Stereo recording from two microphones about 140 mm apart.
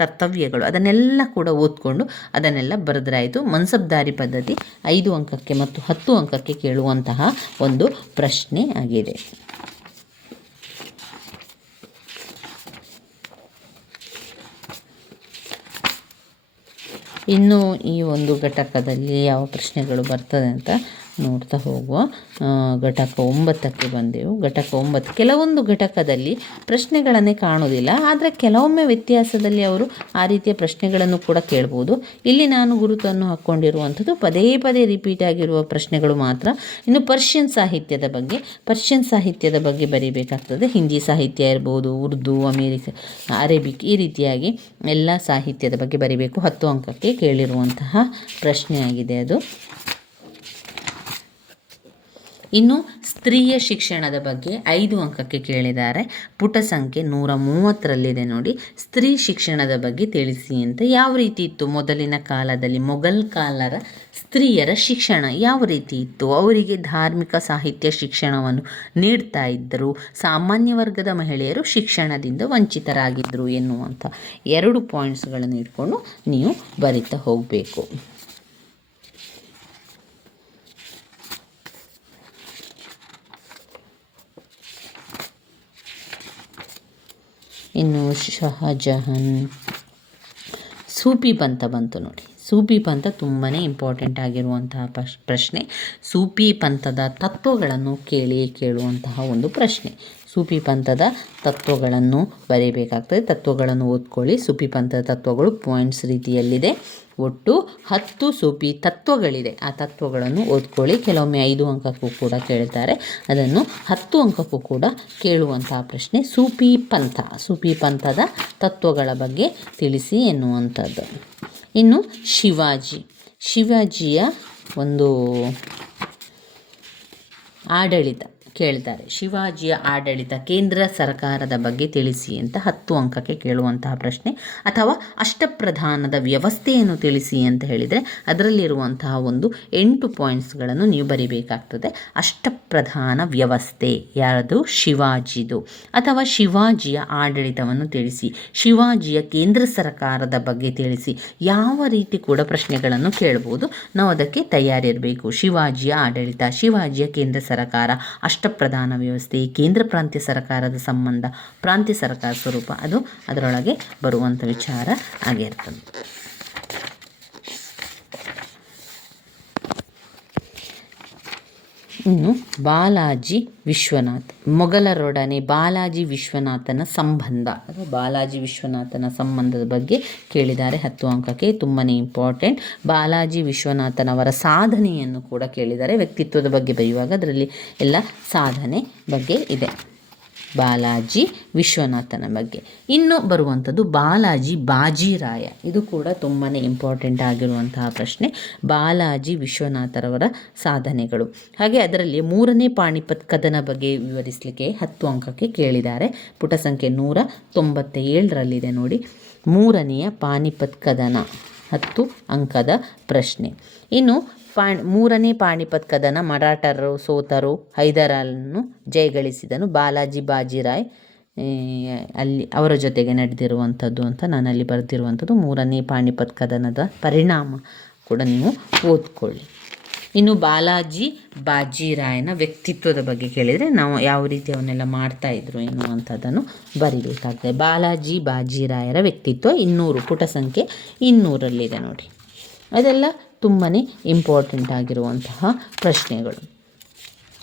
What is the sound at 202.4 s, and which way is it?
A woman's voice, 35° left (ahead or behind).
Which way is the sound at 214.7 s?
20° left (ahead or behind).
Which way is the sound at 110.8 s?
25° left (ahead or behind).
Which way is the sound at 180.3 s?
30° left (ahead or behind).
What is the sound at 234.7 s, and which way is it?
Speech, 35° left (ahead or behind).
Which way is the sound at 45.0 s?
35° left (ahead or behind).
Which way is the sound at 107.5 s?
30° left (ahead or behind).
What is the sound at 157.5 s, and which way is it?
Speech, 20° left (ahead or behind).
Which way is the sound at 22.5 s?
35° left (ahead or behind).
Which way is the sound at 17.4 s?
30° left (ahead or behind).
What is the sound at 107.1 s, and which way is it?
Speech, 20° left (ahead or behind).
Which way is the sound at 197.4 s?
50° left (ahead or behind).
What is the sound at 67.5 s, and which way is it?
Speech, 25° left (ahead or behind).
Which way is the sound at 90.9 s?
30° left (ahead or behind).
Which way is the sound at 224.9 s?
30° left (ahead or behind).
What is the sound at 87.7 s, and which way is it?
Speech, 30° left (ahead or behind).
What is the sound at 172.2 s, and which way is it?
Speech, 30° left (ahead or behind).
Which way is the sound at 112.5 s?
35° left (ahead or behind).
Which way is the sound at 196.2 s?
45° left (ahead or behind).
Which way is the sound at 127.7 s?
30° left (ahead or behind).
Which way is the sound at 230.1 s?
30° left (ahead or behind).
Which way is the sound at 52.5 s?
40° left (ahead or behind).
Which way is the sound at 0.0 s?
25° left (ahead or behind).